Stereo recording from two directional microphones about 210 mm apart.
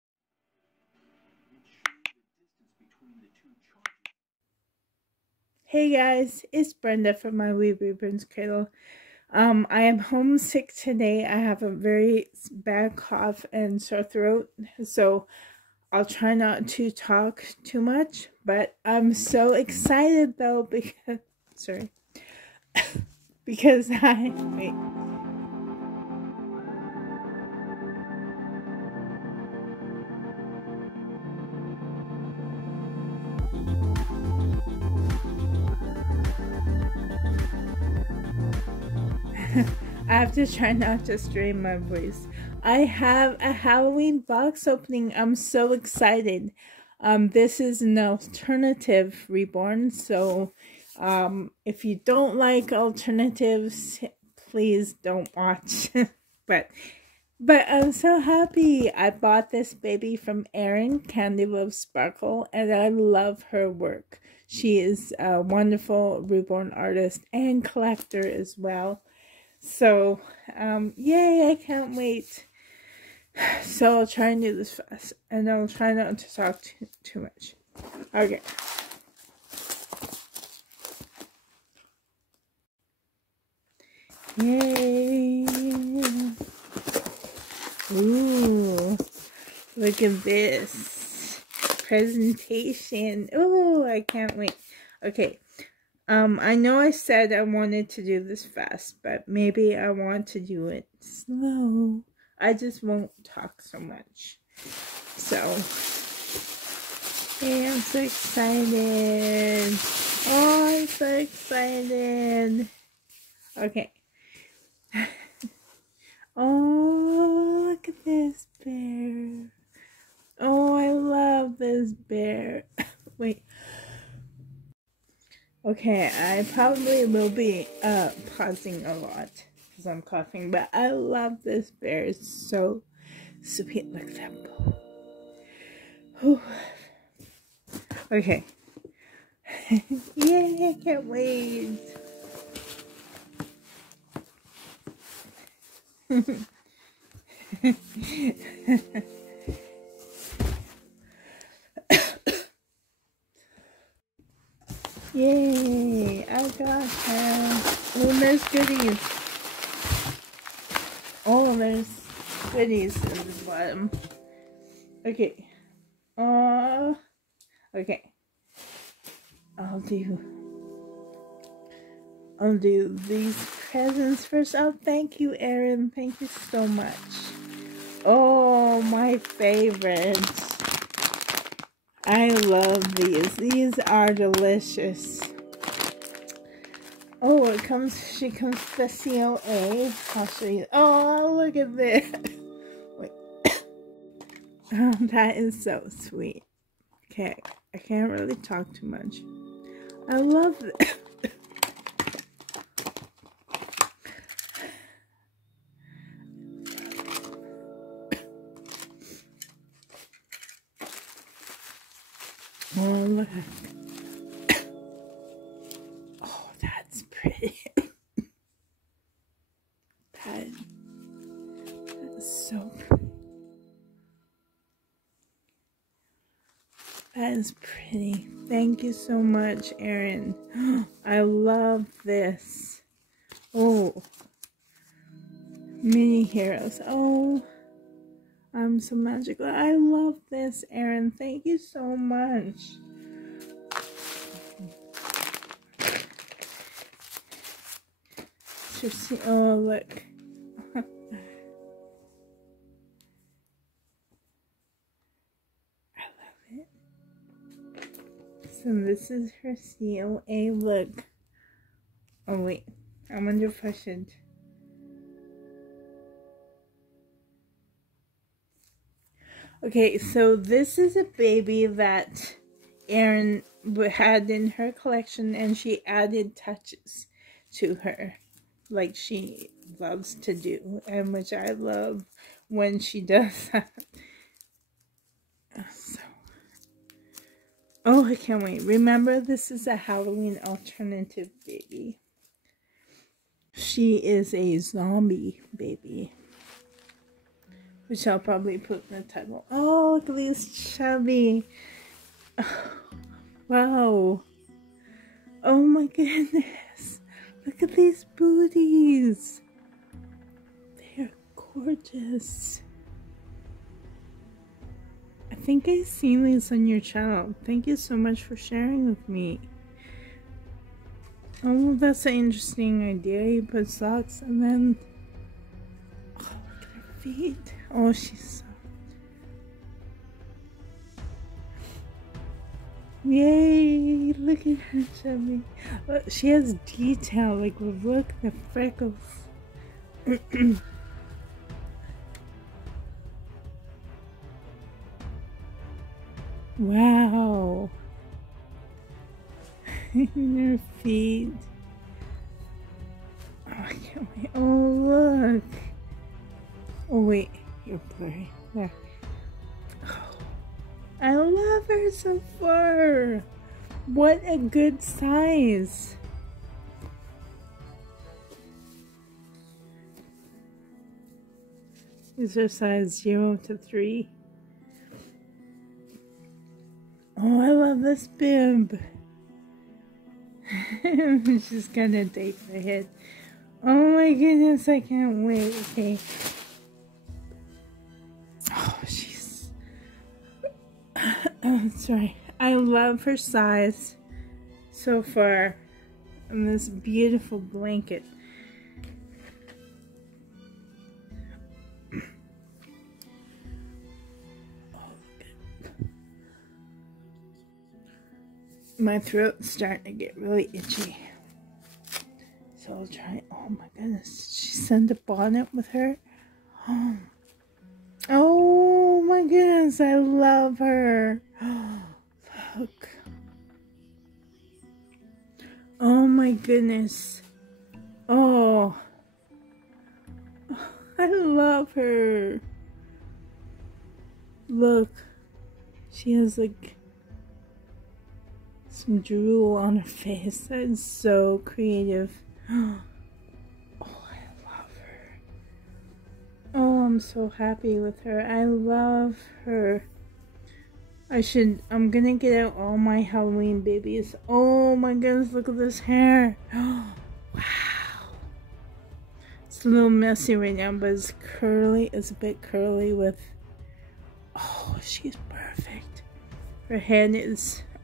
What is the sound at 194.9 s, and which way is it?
Speech, 40° right (ahead or behind).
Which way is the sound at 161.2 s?
45° right (ahead or behind).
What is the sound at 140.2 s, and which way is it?
Speech, 50° right (ahead or behind).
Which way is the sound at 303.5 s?
45° right (ahead or behind).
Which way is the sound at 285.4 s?
45° right (ahead or behind).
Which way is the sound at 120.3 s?
45° right (ahead or behind).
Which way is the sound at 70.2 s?
45° right (ahead or behind).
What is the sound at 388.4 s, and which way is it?
Music, 40° right (ahead or behind).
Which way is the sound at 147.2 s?
50° right (ahead or behind).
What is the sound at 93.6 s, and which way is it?
Speech, 45° right (ahead or behind).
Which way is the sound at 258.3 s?
50° right (ahead or behind).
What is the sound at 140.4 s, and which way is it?
A woman's voice, 50° right (ahead or behind).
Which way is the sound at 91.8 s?
50° right (ahead or behind).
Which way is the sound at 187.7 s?
50° right (ahead or behind).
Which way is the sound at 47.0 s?
40° right (ahead or behind).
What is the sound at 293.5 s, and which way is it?
Speech, 55° right (ahead or behind).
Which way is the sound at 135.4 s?
45° right (ahead or behind).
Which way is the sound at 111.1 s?
55° right (ahead or behind).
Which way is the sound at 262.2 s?
45° right (ahead or behind).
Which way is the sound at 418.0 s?
45° right (ahead or behind).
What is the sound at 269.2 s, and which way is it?
Speech, 40° right (ahead or behind).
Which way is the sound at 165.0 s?
55° right (ahead or behind).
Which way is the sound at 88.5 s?
50° right (ahead or behind).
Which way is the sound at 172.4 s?
50° right (ahead or behind).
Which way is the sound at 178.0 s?
45° right (ahead or behind).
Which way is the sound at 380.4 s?
50° right (ahead or behind).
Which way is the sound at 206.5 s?
25° right (ahead or behind).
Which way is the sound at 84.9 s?
50° right (ahead or behind).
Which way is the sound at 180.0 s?
25° right (ahead or behind).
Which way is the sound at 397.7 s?
45° right (ahead or behind).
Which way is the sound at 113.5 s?
40° right (ahead or behind).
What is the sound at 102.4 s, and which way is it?
Speech, 55° right (ahead or behind).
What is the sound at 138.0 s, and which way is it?
Speech, 50° right (ahead or behind).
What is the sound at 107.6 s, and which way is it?
Speech, 50° right (ahead or behind).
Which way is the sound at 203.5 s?
30° right (ahead or behind).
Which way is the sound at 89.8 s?
45° right (ahead or behind).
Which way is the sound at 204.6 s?
40° right (ahead or behind).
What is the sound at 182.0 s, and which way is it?
Speech, 35° right (ahead or behind).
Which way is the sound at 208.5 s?
25° right (ahead or behind).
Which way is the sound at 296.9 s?
55° right (ahead or behind).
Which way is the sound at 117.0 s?
40° right (ahead or behind).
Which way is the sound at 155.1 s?
50° right (ahead or behind).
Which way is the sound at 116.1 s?
45° right (ahead or behind).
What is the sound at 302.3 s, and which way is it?
Throat clearing, 50° right (ahead or behind).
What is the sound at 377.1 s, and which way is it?
Speech, 50° right (ahead or behind).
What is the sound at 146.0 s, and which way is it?
Speech, 45° right (ahead or behind).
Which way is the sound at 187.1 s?
45° right (ahead or behind).